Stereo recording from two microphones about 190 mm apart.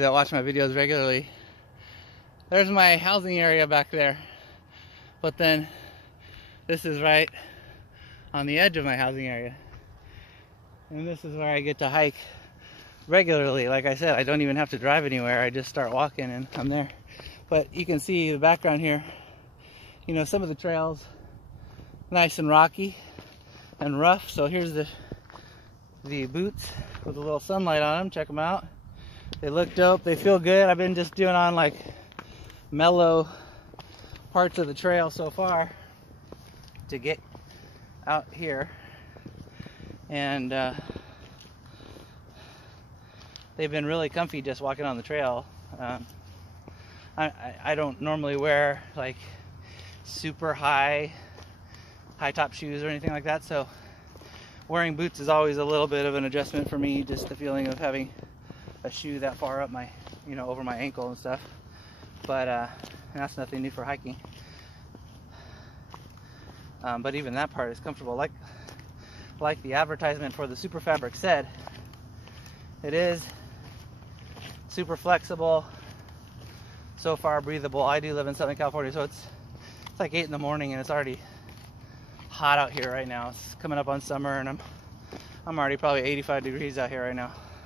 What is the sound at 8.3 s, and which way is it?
Speech, 40° left (ahead or behind).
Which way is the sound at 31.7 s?
35° left (ahead or behind).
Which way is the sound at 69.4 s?
10° right (ahead or behind).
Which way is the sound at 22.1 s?
30° left (ahead or behind).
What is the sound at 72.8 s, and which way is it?
Speech, 10° right (ahead or behind).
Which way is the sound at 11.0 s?
40° left (ahead or behind).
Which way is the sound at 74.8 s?
5° right (ahead or behind).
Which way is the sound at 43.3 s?
Centre (ahead or behind).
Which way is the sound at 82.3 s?
5° left (ahead or behind).